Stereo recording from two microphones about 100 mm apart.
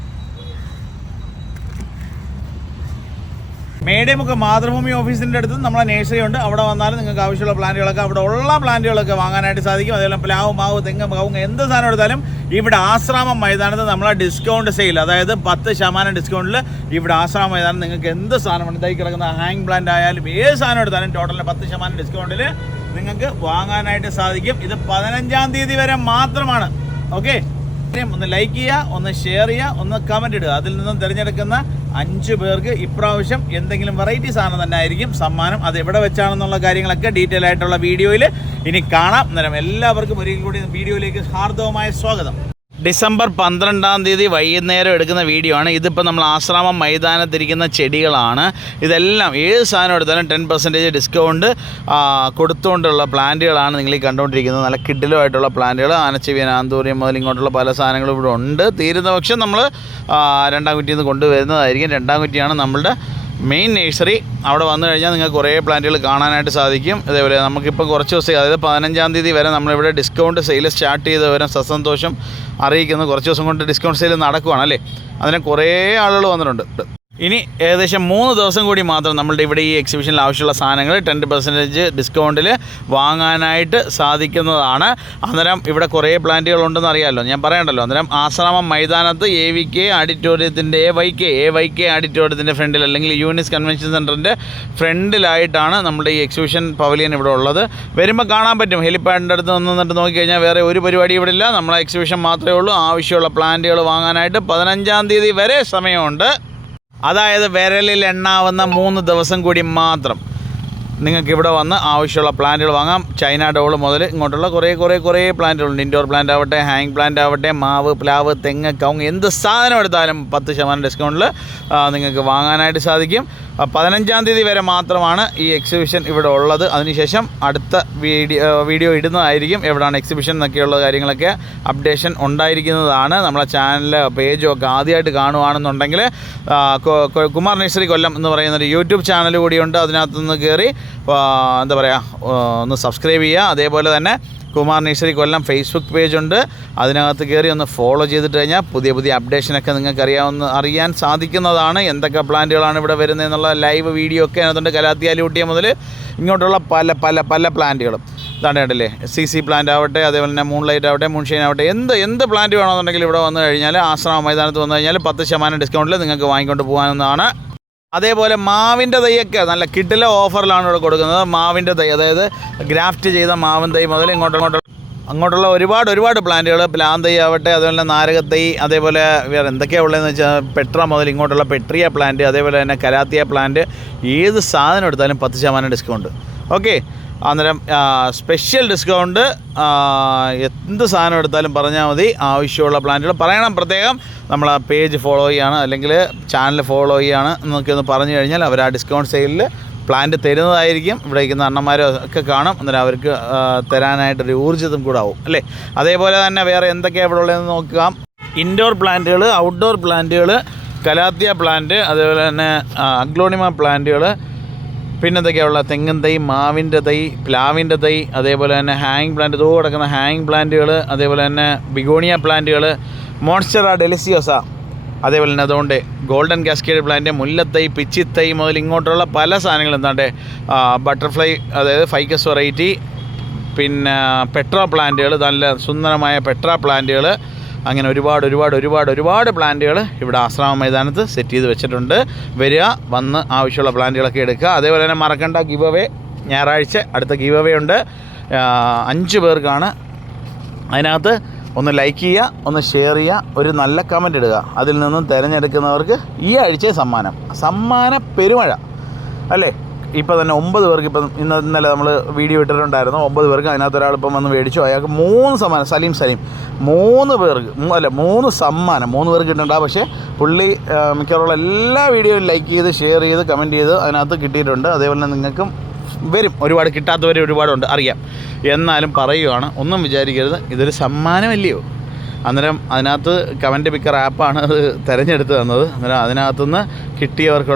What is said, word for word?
മേഡിയമൊക്കെ മാതൃഭൂമി ഓഫീസിൻ്റെ അടുത്ത് നമ്മളെ നേഴ്സറി ഉണ്ട്. അവിടെ വന്നാലും നിങ്ങൾക്ക് ആവശ്യമുള്ള പ്ലാന്റുകളൊക്കെ അവിടെ ഉള്ള പ്ലാന്റുകളൊക്കെ വാങ്ങാനായിട്ട് സാധിക്കും. അതേപോലെ പ്ലാവ്, മാവ്, തെങ്ങ്, കവുങ്ങ് എന്ത് സാധനം എടുത്താലും ഇവിടെ ആശ്രാമം മൈതാനത്ത് നമ്മളെ ഡിസ്കൗണ്ട് സെയിൽ, അതായത് പത്ത് ശതമാനം ഡിസ്കൗണ്ടിൽ ഇവിടെ ആശ്രാമം മൈതാനം നിങ്ങൾക്ക് എന്ത് സാധനം ഇതായി കിടക്കുന്ന ഹാങ് പ്ലാന്റ് ആയാലും ഏത് സാധനം എടുത്താലും ടോട്ടലിന് പത്ത് ശതമാനം ഡിസ്കൗണ്ടിൽ നിങ്ങൾക്ക് വാങ്ങാനായിട്ട് സാധിക്കും. ഇത് പതിനഞ്ചാം തീയതി വരെ മാത്രമാണ്. ഓക്കെ, ഒന്ന് ലൈക്ക് ചെയ്യുക, ഒന്ന് ഷെയർ ചെയ്യുക, ഒന്ന് കമൻറ്റ് ഇടുക. അതിൽ നിന്നും തിരഞ്ഞെടുക്കുന്ന അഞ്ച് പേർക്ക് ഇപ്രാവശ്യം എന്തെങ്കിലും വെറൈറ്റി സാധനം തന്നെ ആയിരിക്കും സമ്മാനം. അത് എവിടെ വെച്ചാണെന്നുള്ള കാര്യങ്ങളൊക്കെ ഡീറ്റെയിൽ ആയിട്ടുള്ള വീഡിയോയിൽ ഇനി കാണാം. അന്നേരം എല്ലാവർക്കും ഒരിക്കൽ കൂടി വീഡിയോയിലേക്ക് ഹാർദവമായ സ്വാഗതം. ഡിസംബർ പന്ത്രണ്ടാം തീയതി വൈകുന്നേരം എടുക്കുന്ന വീഡിയോ ആണ്. ഇതിപ്പോൾ നമ്മൾ ആശ്രാമം മൈതാനത്തിരിക്കുന്ന ചെടികളാണ്. ഇതെല്ലാം ഏത് സാധനം എടുത്താലും ടെൻ പെർസെൻറ്റേജ് ഡിസ്കൗണ്ട് കൊടുത്തുകൊണ്ടുള്ള പ്ലാന്റുകളാണ് നിങ്ങൾ ഈ കണ്ടുകൊണ്ടിരിക്കുന്നത്. നല്ല കിഡിലുമായിട്ടുള്ള പ്ലാന്റുകൾ, ആനച്ചെവിയൻ, ആന്തൂര്യം മുതൽ ഇങ്ങോട്ടുള്ള പല സാധനങ്ങളും ഇവിടെ ഉണ്ട്. തീരുന്ന പക്ഷം നമ്മൾ രണ്ടാം കുറ്റിയിൽ നിന്ന് കൊണ്ടുവരുന്നതായിരിക്കും. രണ്ടാം കുറ്റിയാണ് നമ്മളുടെ മെയിൻ നേഴ്സറി. അവിടെ വന്നു കഴിഞ്ഞാൽ നിങ്ങൾക്ക് കുറേ പ്ലാന്റുകൾ കാണാനായിട്ട് സാധിക്കും. അതേപോലെ നമുക്കിപ്പോൾ കുറച്ച് ദിവസം, അതായത് പതിനഞ്ചാം തീയതി വരെ നമ്മളിവിടെ ഡിസ്കൗണ്ട് സെയിൽ സ്റ്റാർട്ട് ചെയ്ത വിവരം സസന്തോഷം അറിയിക്കുന്നു. കുറച്ച് ദിവസം കൊണ്ട് ഡിസ്കൗണ്ട് സെയിൽ നടക്കുവാണ് അല്ലേ. അതിന് കുറേ ആളുകൾ വന്നിട്ടുണ്ട്. ഇനി ഏകദേശം മൂന്ന് ദിവസം കൂടി മാത്രം നമ്മളുടെ ഇവിടെ ഈ എക്സിബിഷനിൽ ആവശ്യമുള്ള സാധനങ്ങൾ ടെൻ പെർസെൻറ്റേജ് ഡിസ്കൗണ്ടിൽ വാങ്ങാനായിട്ട് സാധിക്കുന്നതാണ്. അന്നേരം ഇവിടെ കുറേ പ്ലാന്റുകളുണ്ടെന്ന് അറിയാമല്ലോ, ഞാൻ പറയണ്ടല്ലോ. അന്നേരം ആശ്രാമം മൈതാനത്ത് A V K ഓഡിറ്റോറിയത്തിൻ്റെ A Y K A Y K ഓഡിറ്റോറിയത്തിൻ്റെ ഫ്രണ്ടിൽ, അല്ലെങ്കിൽ യൂണിസ് കൺവെൻഷൻ സെൻറ്ററിൻ്റെ ഫ്രണ്ടിലായിട്ടാണ് നമ്മുടെ ഈ എക്സിബിഷൻ പവലിയൻ ഇവിടെ ഉള്ളത്. വരുമ്പോൾ കാണാൻ പറ്റും. ഹെലിപ്പാഡിൻ്റെ അടുത്ത് നിന്നിട്ട് നോക്കിക്കഴിഞ്ഞാൽ വേറെ ഒരു പരിപാടി ഇവിടെ ഇല്ല. നമ്മളെ എക്സിബിഷൻ മാത്രമേ ഉള്ളൂ. ആവശ്യമുള്ള പ്ലാന്റുകൾ വാങ്ങാനായിട്ട് പതിനഞ്ചാം തീയതി വരെ സമയമുണ്ട്. അതായത് വിരലിൽ എണ്ണാവുന്ന മൂന്ന് ദിവസം കൂടി മാത്രം നിങ്ങൾക്ക് ഇവിടെ വന്ന് ആവശ്യമുള്ള പ്ലാന്റുകൾ വാങ്ങാം. ചൈന ഡോൾ മുതൽ ഇങ്ങോട്ടുള്ള കുറേ കുറേ കുറേ പ്ലാന്റുകളുണ്ട്. ഇൻഡോർ പ്ലാന്റ് ആവട്ടെ, ഹാങ് പ്ലാന്റ് ആവട്ടെ, മാവ്, പ്ലാവ്, തെങ്ങ്, കവുങ്ങ് എന്ത് സാധനം എടുത്താലും പത്ത് ശതമാനം ഡിസ്കൗണ്ടിൽ നിങ്ങൾക്ക് വാങ്ങാനായിട്ട് സാധിക്കും. പതിനഞ്ചാം തീയതി വരെ മാത്രമാണ് ഈ എക്സിബിഷൻ ഇവിടെ ഉള്ളത്. അതിനുശേഷം അടുത്ത വീഡിയോ വീഡിയോ ഇടുന്നതായിരിക്കും. എവിടെയാണ് എക്സിബിഷൻ എന്നൊക്കെയുള്ള കാര്യങ്ങളൊക്കെ അപ്ഡേഷൻ ഉണ്ടായിരിക്കുന്നതാണ്. നമ്മളെ ചാനൽ പേജും ഒക്കെ ആദ്യമായിട്ട് കാണുകയാണെന്നുണ്ടെങ്കിൽ കുമാർ നഴ്സറി കൊല്ലം എന്ന് പറയുന്നൊരു യൂട്യൂബ് ചാനൽ കൂടിയുണ്ട്. അതിനകത്തുനിന്ന് കയറി എന്താ പറയുക ഒന്ന് സബ്സ്ക്രൈബ് ചെയ്യുക. അതേപോലെ തന്നെ കുമാർ നഴ്സറി കൊല്ലം ഫേസ്ബുക്ക് പേജുണ്ട്. അതിനകത്ത് കയറി ഒന്ന് ഫോളോ ചെയ്തിട്ട് കഴിഞ്ഞാൽ പുതിയ പുതിയ അപ്ഡേഷനൊക്കെ നിങ്ങൾക്ക് അറിയാവുന്ന അറിയാൻ സാധിക്കുന്നതാണ്. എന്തൊക്കെ പ്ലാന്റുകളാണ് ഇവിടെ വരുന്നതെന്നുള്ള ലൈവ് വീഡിയോ ഒക്കെ അതിനകത്തുണ്ട്. കലാത്തിയാലൂട്ടിയ മുതൽ ഇങ്ങോട്ടുള്ള പല പല പല പ്ലാന്റുകളും ഇതാണ് കണ്ടില്ലേ. സി സി പ്ലാന്റ് ആവട്ടെ, അതേപോലെ തന്നെ മൂൺ ലൈറ്റ് ആവട്ടെ, മൂൺഷൈൻ ആവട്ടെ, എന്ത് എന്ത് പ്ലാന്റ് വേണമെന്നുണ്ടെങ്കിൽ ഇവിടെ വന്നു കഴിഞ്ഞാൽ ആശ്രാമ മൈതാനത്ത് വന്നു കഴിഞ്ഞാൽ പത്ത് ശതമാനം ഡിസ്കൗണ്ടിൽ നിങ്ങൾക്ക് വാങ്ങിക്കൊണ്ട് പോകാവുന്നതാണ്. അതേപോലെ മാവിൻ്റെ തൈയൊക്കെ നല്ല കിഡിലെ ഓഫറിലാണ് ഇവിടെ കൊടുക്കുന്നത്. മാവിൻ്റെ തൈ, അതായത് ഗ്രാഫ്റ്റ് ചെയ്ത മാവിൻ തൈ മുതൽ ഇങ്ങോട്ടും ഇങ്ങോട്ടുള്ള അങ്ങോട്ടുള്ള ഒരുപാട് ഒരുപാട് പ്ലാന്റുകൾ, പ്ലാൻ തൈ ആവട്ടെ, അതുപോലെ തന്നെ നാരകത്തൈ, അതേപോലെ വേറെ എന്തൊക്കെയാണ് ഉള്ളതെന്ന് വെച്ചാൽ പെട്ര മുതൽ ഇങ്ങോട്ടുള്ള പെട്രിയ പ്ലാന്റ്, അതേപോലെ തന്നെ കരാത്തിയ പ്ലാന്റ്, ഏത് സാധനം എടുത്താലും പത്ത് ശതമാനം ഡിസ്കൗണ്ട്. ഓക്കെ, അന്നേരം സ്പെഷ്യൽ ഡിസ്കൗണ്ട്. എന്ത് സാധനം എടുത്താലും പറഞ്ഞാൽ മതി. ആവശ്യമുള്ള പ്ലാന്റുകൾ പറയണം. പ്രത്യേകം നമ്മൾ ആ പേജ് ഫോളോ ചെയ്യുകയാണ് അല്ലെങ്കിൽ ചാനൽ ഫോളോ ചെയ്യുകയാണ് എന്നൊക്കെ ഒന്ന് പറഞ്ഞു കഴിഞ്ഞാൽ അവർ ആ ഡിസ്കൗണ്ട് സെയിലിൽ പ്ലാന്റ് തരുന്നതായിരിക്കും. ഇവിടെ ഇരിക്കുന്ന അണ്ണന്മാരും ഒക്കെ കാണും. അന്നേരം അവർക്ക് തരാനായിട്ടൊരു ഊർജ്ജിതം കൂടെ ആവും അല്ലേ. അതേപോലെ തന്നെ വേറെ എന്തൊക്കെയാണ് ഇവിടെ ഉള്ളതെന്ന് നോക്കാം. ഇൻഡോർ പ്ലാന്റുകൾ, ഔട്ട്ഡോർ പ്ലാന്റുകൾ, കലാത്തിയ പ്ലാന്റ്, അതേപോലെ തന്നെ അഗ്ലോണിമ പ്ലാന്റുകൾ, പിന്നെന്തൊക്കെയുള്ള തെങ്ങിൻ തൈ, മാവിൻ്റെ തൈ, പ്ലാവിൻ്റെ തൈ, അതേപോലെ തന്നെ ഹാങ് പ്ലാന്റ്, തോ കിടക്കുന്ന ഹാങ് പ്ലാന്റുകൾ, അതേപോലെ തന്നെ ബിഗോണിയ പ്ലാന്റുകൾ, മോൺസ്റ്ററ ഡെലിസിയോസ, അതേപോലെ തന്നെ അതുകൊണ്ട് ഗോൾഡൻ കാസ്കേഡ് പ്ലാന്റ്, മുല്ലത്തൈ, പിച്ചിത്തൈ മുതൽ ഇങ്ങോട്ടുള്ള പല സാധനങ്ങളും എന്താണ്ട് ബട്ടർഫ്ലൈ, അതായത് ഫൈക്കസ് വെറൈറ്റി, പിന്നെ പെട്ര പ്ലാന്റുകൾ, നല്ല സുന്ദരമായ പെട്ര പ്ലാന്റുകൾ, അങ്ങനെ ഒരുപാട് ഒരുപാട് ഒരുപാട് ഒരുപാട് പ്ലാന്റുകൾ ഇവിടെ ആശ്രാമ മൈതാനത്ത് സെറ്റ് ചെയ്ത് വെച്ചിട്ടുണ്ട്. വരിക, വന്ന് ആവശ്യമുള്ള പ്ലാന്റുകളൊക്കെ എടുക്കുക. അതേപോലെ തന്നെ മറക്കണ്ട ഗിവ് അവേ, ഞായറാഴ്ച അടുത്ത ഗിവ് അവേ ഉണ്ട്. അഞ്ച് പേർക്കാണ്. അതിനകത്ത് ഒന്ന് ലൈക്ക് ചെയ്യുക, ഒന്ന് ഷെയർ ചെയ്യുക, ഒരു നല്ല കമൻ്റ് ഇടുക. അതിൽ നിന്നും തിരഞ്ഞെടുക്കുന്നവർക്ക് ഈ ആഴ്ച സമ്മാനം സമ്മാന പെരുമഴ അല്ലേ. ഇപ്പോൾ തന്നെ ഒമ്പത് പേർക്ക് ഇപ്പം ഇന്ന് ഇന്നലെ നമ്മൾ വീഡിയോ ഇട്ടിട്ടുണ്ടായിരുന്നു. ഒമ്പത് പേർക്ക് അതിനകത്ത് ഒരാളിപ്പം വന്ന് മേടിച്ചു. അയാൾക്ക് മൂന്ന് സമ്മാനം, സലീം സലീം മൂന്ന് പേർക്ക് അല്ല മൂന്ന് സമ്മാനം മൂന്ന് പേർക്ക് കിട്ടുന്നുണ്ടാകും. പക്ഷേ പുള്ളി മിക്കവാറുള്ള എല്ലാ വീഡിയോയും ലൈക്ക് ചെയ്ത് ഷെയർ ചെയ്ത് കമൻറ്റ് ചെയ്ത് അതിനകത്ത് കിട്ടിയിട്ടുണ്ട്. അതേപോലെ നിങ്ങൾക്കും വരും. ഒരുപാട് കിട്ടാത്തവർ ഒരുപാടുണ്ട് അറിയാം. എന്നാലും പറയുകയാണ്, ഒന്നും വിചാരിക്കരുത്, ഇതൊരു സമ്മാനമല്ലയോ. അന്നേരം അതിനകത്ത് കമൻറ്റ് പിക്കർ ആപ്പാണ് അത് തിരഞ്ഞെടുത്ത് തന്നത്. അന്നേരം അതിനകത്തുനിന്ന് കിട്ടിയവർക്ക്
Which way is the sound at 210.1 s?
20° right (ahead or behind).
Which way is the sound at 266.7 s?
45° left (ahead or behind).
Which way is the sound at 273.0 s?
45° left (ahead or behind).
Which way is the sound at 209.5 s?
20° right (ahead or behind).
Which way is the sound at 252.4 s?
45° left (ahead or behind).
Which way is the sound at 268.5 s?
45° left (ahead or behind).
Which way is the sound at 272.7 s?
30° left (ahead or behind).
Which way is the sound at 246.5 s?
20° left (ahead or behind).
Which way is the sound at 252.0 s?
30° left (ahead or behind).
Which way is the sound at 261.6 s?
25° left (ahead or behind).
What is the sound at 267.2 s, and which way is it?
Speech, 25° left (ahead or behind).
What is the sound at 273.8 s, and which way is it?
Speech, 55° left (ahead or behind).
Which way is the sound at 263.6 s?
25° left (ahead or behind).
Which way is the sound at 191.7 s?
5° right (ahead or behind).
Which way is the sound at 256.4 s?
45° left (ahead or behind).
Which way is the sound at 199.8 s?
10° right (ahead or behind).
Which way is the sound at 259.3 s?
30° left (ahead or behind).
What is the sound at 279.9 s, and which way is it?
A man's voice, 5° right (ahead or behind).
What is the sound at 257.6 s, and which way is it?
Speech, 55° left (ahead or behind).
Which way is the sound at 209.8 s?
40° right (ahead or behind).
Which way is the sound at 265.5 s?
40° left (ahead or behind).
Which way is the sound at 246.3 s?
10° left (ahead or behind).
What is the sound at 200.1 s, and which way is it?
Speech, centre (ahead or behind).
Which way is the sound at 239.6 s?
15° left (ahead or behind).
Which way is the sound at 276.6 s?
10° left (ahead or behind).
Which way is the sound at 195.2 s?
Centre (ahead or behind).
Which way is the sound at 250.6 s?
10° left (ahead or behind).